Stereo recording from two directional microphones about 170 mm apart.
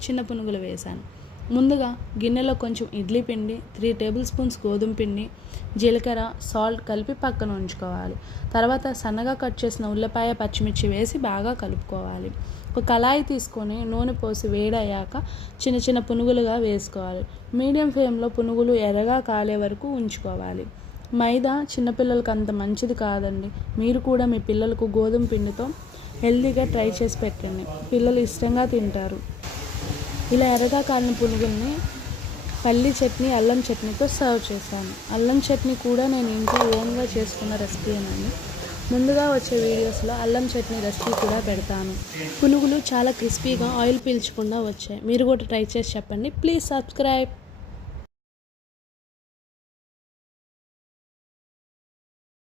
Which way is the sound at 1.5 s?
35° left (ahead or behind).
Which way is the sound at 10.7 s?
50° left (ahead or behind).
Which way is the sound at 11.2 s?
35° left (ahead or behind).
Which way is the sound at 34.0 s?
25° left (ahead or behind).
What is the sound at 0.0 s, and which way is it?
A woman's voice, 40° left (ahead or behind).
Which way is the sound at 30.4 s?
35° left (ahead or behind).